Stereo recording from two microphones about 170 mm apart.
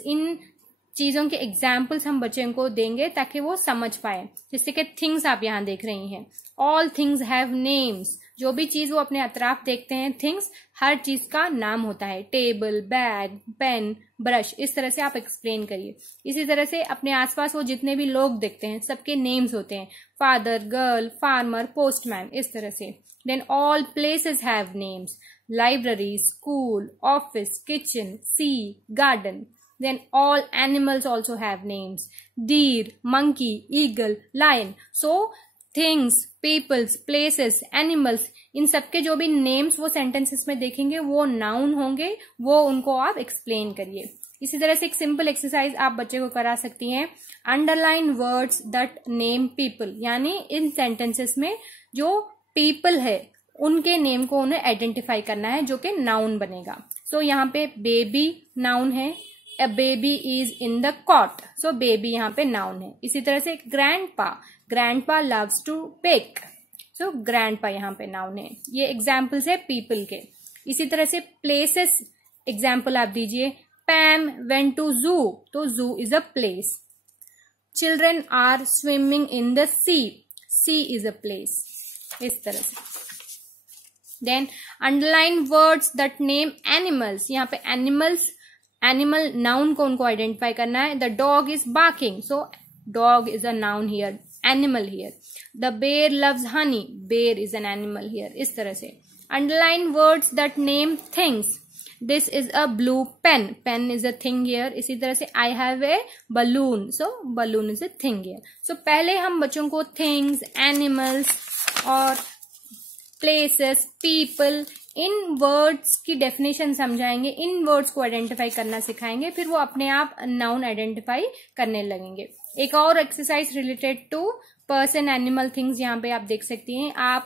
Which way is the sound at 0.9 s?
10° right (ahead or behind).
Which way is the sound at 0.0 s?
10° right (ahead or behind).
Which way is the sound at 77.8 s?
15° right (ahead or behind).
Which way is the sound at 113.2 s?
10° right (ahead or behind).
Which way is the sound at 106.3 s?
10° right (ahead or behind).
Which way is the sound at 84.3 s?
5° right (ahead or behind).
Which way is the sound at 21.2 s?
10° right (ahead or behind).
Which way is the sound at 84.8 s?
Centre (ahead or behind).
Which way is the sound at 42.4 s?
10° right (ahead or behind).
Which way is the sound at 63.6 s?
10° right (ahead or behind).